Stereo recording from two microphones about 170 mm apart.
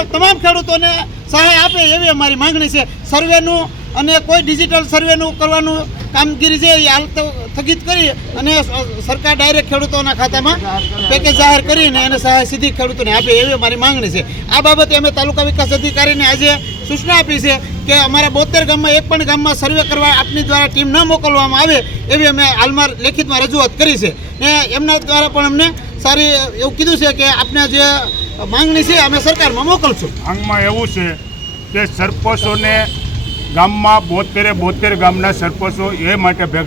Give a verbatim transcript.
તમામ ખેડૂતોને સહાય આપે એવી અમારી માંગણી છે. સર્વેનું અને કોઈ ડિજિટલ સર્વેનું કરવાનું કામગીરી છે એ હાલ સ્થગિત કરી અને સરકાર ડાયરેક્ટ ખેડૂતોના ખાતામાં પેકેજ જાહેર કરીને એને સહાય સીધી ખેડૂતોને આપે એવી અમારી માંગણી છે. આ બાબતે અમે તાલુકા વિકાસ અધિકારીને આજે સૂચના આપી છે કે અમારા બોતેર ગામમાં એક પણ ગામમાં સર્વે કરવા આપની દ્વારા ટીમ ન મોકલવામાં આવે એવી અમે હાલમાં લેખિતમાં રજૂઆત કરી છે. ને એમના દ્વારા પણ અમને સારી એવું કીધું છે કે આપને જે માંગણી છે અમે સરકારમાં મોકલશું. માંગમાં એવું છે કે સરપંચોને ગામમાં બોતેરે બોતેર ગામના સરપંચો એ માટે ભેગા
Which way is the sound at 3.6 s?
25° left (ahead or behind).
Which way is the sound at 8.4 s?
20° left (ahead or behind).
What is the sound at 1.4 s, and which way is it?
Speech, 20° left (ahead or behind).